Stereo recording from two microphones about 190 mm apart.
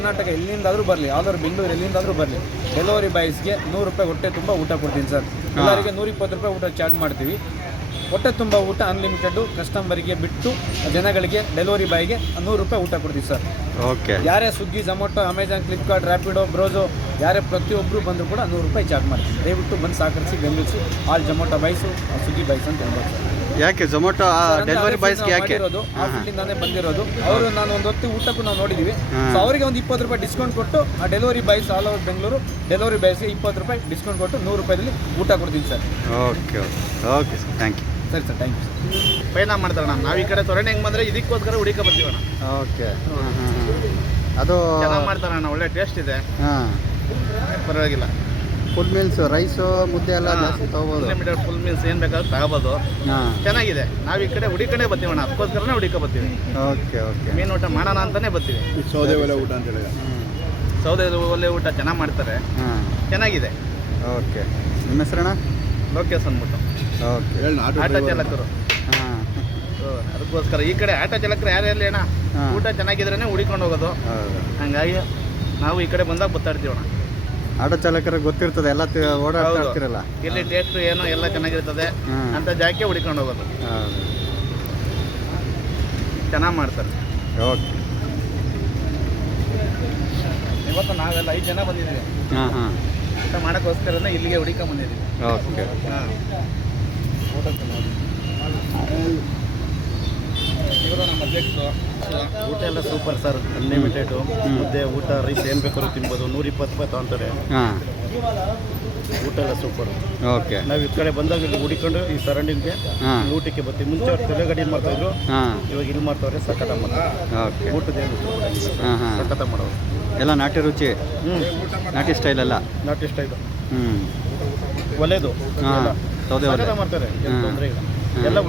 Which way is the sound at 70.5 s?
5° left (ahead or behind).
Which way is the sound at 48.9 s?
20° left (ahead or behind).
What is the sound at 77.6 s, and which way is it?
Speech, 15° left (ahead or behind).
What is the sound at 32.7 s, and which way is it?
A man's voice, 30° left (ahead or behind).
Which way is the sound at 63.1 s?
5° left (ahead or behind).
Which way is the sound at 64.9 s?
15° left (ahead or behind).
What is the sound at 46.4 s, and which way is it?
Speech, 20° left (ahead or behind).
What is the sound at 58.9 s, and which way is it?
Speech, 35° right (ahead or behind).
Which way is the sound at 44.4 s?
20° left (ahead or behind).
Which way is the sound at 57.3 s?
5° left (ahead or behind).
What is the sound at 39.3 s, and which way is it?
Speech, 5° left (ahead or behind).